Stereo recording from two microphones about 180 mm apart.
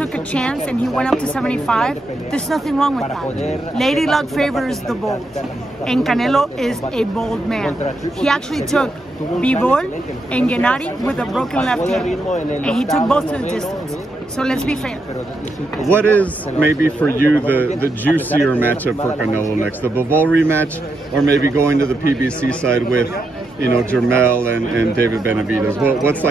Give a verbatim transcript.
took a chance and he went up to seventy-five, there's nothing wrong with that. Lady Luck favors the bold, and Canelo is a bold man. He actually took Bivol and Gennady with a broken left hand, and he took both to the distance. So let's be fair. What is maybe for you the, the juicier matchup for Canelo next? The Bivol rematch, or maybe going to the P B C side with, you know, Jermell and, and David Benavidez? What, what's like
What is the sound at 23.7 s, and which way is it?
Speech, 15° right (ahead or behind).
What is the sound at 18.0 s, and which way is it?
Speech, 10° left (ahead or behind).